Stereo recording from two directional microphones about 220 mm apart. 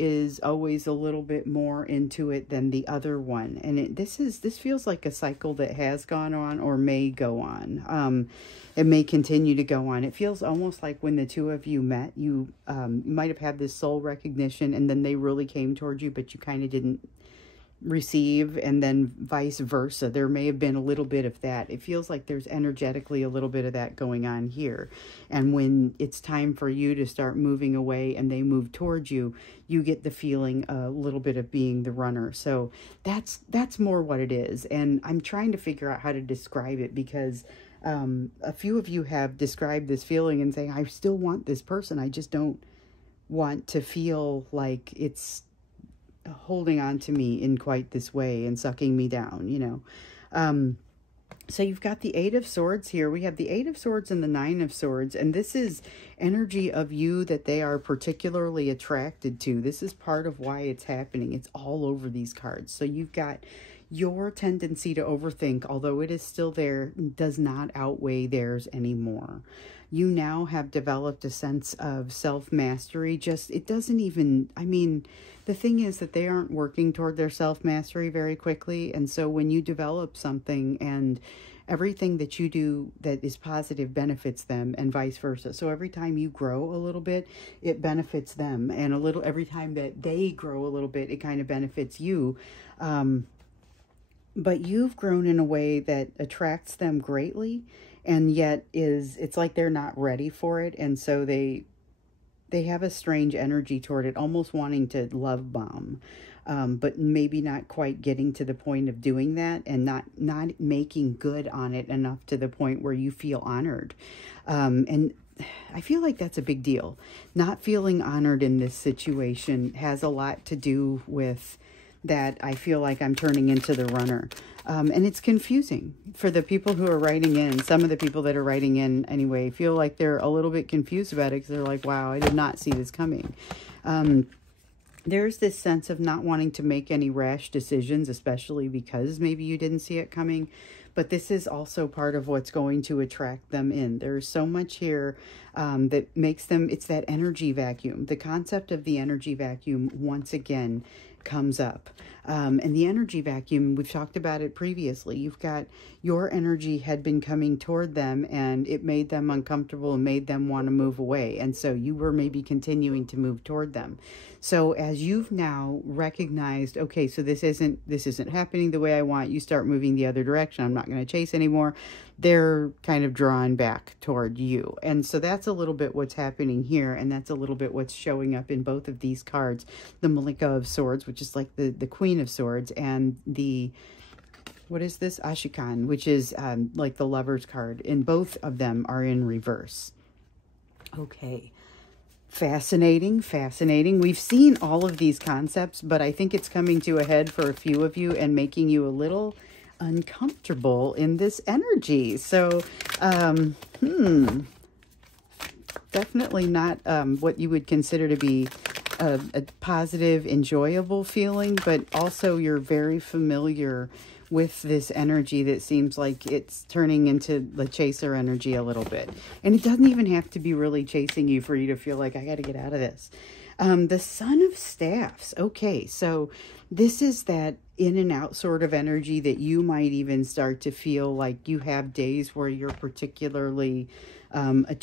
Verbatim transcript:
is always a little bit more into it than the other one. And it, this is this feels like a cycle that has gone on or may go on. Um, it may continue to go on. It feels almost like when the two of you met, you, um, you might have had this soul recognition and then they really came towards you, but you kind of didn't receive, and then vice versa. There may have been a little bit of that. It feels like there's energetically a little bit of that going on here. And when it's time for you to start moving away and they move towards you, you get the feeling a little bit of being the runner. So that's that's more what it is. And I'm trying to figure out how to describe it, because um, a few of you have described this feeling and saying, I still want this person. I just don't want to feel like it's holding on to me in quite this way and sucking me down, you know. Um, so you've got the Eight of Swords here. We have the Eight of Swords and the Nine of Swords. And this is energy of you that they are particularly attracted to. This is part of why it's happening. It's all over these cards. So you've got your tendency to overthink, although it is still there, does not outweigh theirs anymore. You now have developed a sense of self-mastery. Just, it doesn't even, I mean, the thing is that they aren't working toward their self-mastery very quickly. And so when you develop something and everything that you do that is positive benefits them and vice versa. So every time you grow a little bit, it benefits them. And a little, every time that they grow a little bit, it kind of benefits you. Um, but you've grown in a way that attracts them greatly. And yet is, it's like they're not ready for it. And so they, they have a strange energy toward it, almost wanting to love bomb, um, but maybe not quite getting to the point of doing that, and not, not making good on it enough to the point where you feel honored. Um, and I feel like that's a big deal. Not feeling honored in this situation has a lot to do with that. I feel like I'm turning into the runner. Um, and it's confusing for the people who are writing in. Some of the people that are writing in anyway feel like they're a little bit confused about it, because they're like, wow, I did not see this coming. Um, there's this sense of not wanting to make any rash decisions, especially because maybe you didn't see it coming. But this is also part of what's going to attract them in. There's so much here um, that makes them, it's that energy vacuum. The concept of the energy vacuum, once again, comes up. Um, and the energy vacuum, we've talked about it previously. You've got your energy had been coming toward them, and it made them uncomfortable and made them want to move away. And so you were maybe continuing to move toward them. So as you've now recognized, okay, so this isn't, this isn't happening the way I want, you start moving the other direction. I'm not going to chase anymore. They're kind of drawn back toward you. And so that's a little bit what's happening here. And that's a little bit what's showing up in both of these cards. The Malika of Swords, which is like the, the Queen of Swords, and the, what is this? Ashikan, which is um, like the Lover's card. And both of them are in reverse. Okay. Fascinating, fascinating. We've seen all of these concepts, but I think it's coming to a head for a few of you and making you a little uncomfortable in this energy. So, um, hmm, definitely not um, what you would consider to be a, a positive, enjoyable feeling, but also you're very familiar with this energy that seems like it's turning into the chaser energy a little bit. And it doesn't even have to be really chasing you for you to feel like, I got to get out of this. Um, the Son of Staffs. Okay, so this is that in and out sort of energy that you might even start to feel like you have days where you're particularly um,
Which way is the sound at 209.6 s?
20° left (ahead or behind).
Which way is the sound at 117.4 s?
25° left (ahead or behind).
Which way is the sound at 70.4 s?
20° left (ahead or behind).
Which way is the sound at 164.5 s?
30° left (ahead or behind).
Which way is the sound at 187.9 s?
25° left (ahead or behind).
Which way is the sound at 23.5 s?
20° left (ahead or behind).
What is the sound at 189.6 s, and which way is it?
Speech, 5° left (ahead or behind).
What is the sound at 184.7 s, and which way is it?
Speech, 25° left (ahead or behind).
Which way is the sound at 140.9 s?
35° left (ahead or behind).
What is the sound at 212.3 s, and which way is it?
Speech, 25° left (ahead or behind).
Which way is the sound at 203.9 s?
20° left (ahead or behind).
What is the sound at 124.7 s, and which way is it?
Speech, 25° left (ahead or behind).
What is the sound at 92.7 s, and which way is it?
Speech, 20° left (ahead or behind).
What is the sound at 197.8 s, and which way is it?
Speech, 25° left (ahead or behind).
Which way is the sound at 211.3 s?
Centre (ahead or behind).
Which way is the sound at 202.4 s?
Centre (ahead or behind).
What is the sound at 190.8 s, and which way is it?
Speech, 25° left (ahead or behind).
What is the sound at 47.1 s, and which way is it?
Speech, 25° left (ahead or behind).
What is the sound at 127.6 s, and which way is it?
Speech, 30° left (ahead or behind).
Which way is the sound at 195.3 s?
25° left (ahead or behind).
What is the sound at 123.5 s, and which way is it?
Speech, centre (ahead or behind).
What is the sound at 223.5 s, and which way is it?
Speech, 30° left (ahead or behind).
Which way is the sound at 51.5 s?
30° left (ahead or behind).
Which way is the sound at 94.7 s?
25° left (ahead or behind).